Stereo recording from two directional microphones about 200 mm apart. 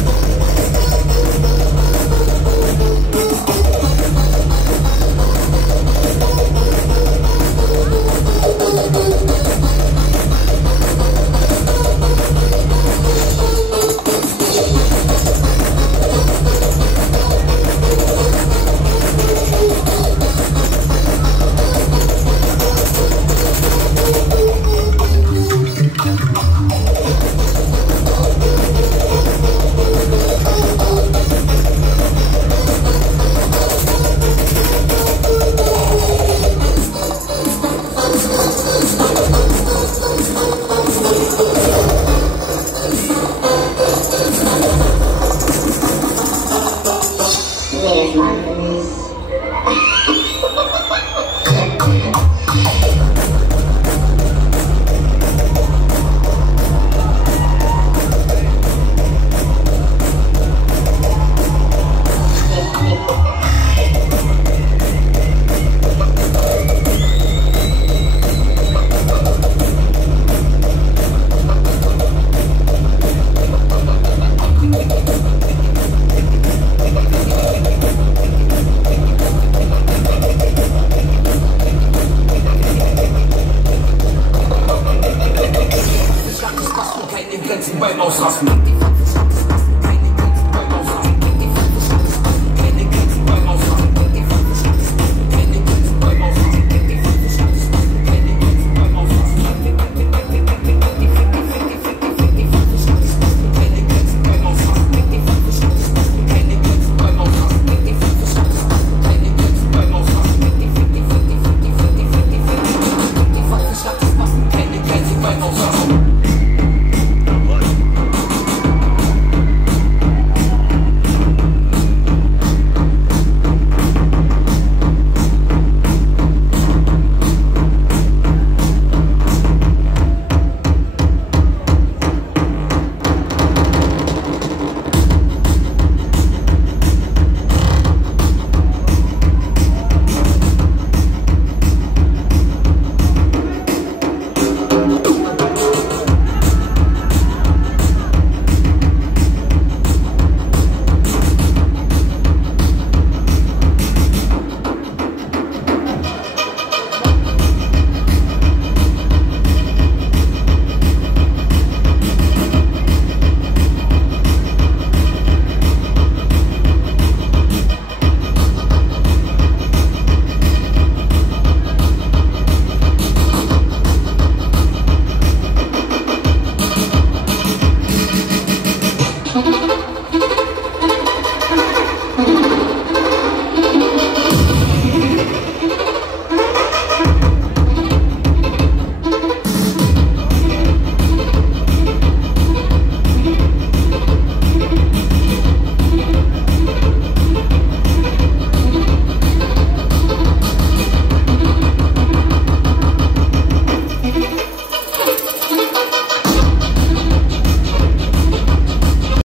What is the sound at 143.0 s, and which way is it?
Music, 40° right (ahead or behind).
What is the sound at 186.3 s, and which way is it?
Music, 10° right (ahead or behind).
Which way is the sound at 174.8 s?
35° right (ahead or behind).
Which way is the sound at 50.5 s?
20° right (ahead or behind).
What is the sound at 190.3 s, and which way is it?
Music, 35° right (ahead or behind).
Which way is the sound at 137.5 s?
25° right (ahead or behind).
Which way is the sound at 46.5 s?
25° right (ahead or behind).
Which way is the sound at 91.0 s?
25° right (ahead or behind).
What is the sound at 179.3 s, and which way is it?
Music, 25° right (ahead or behind).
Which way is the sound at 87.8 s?
25° right (ahead or behind).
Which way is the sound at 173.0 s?
25° right (ahead or behind).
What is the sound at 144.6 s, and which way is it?
Music, 25° right (ahead or behind).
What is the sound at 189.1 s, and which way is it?
Music, 15° right (ahead or behind).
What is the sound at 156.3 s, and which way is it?
Music, 25° right (ahead or behind).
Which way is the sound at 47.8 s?
20° right (ahead or behind).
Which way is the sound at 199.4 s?
25° right (ahead or behind).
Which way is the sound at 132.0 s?
15° right (ahead or behind).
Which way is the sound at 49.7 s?
20° right (ahead or behind).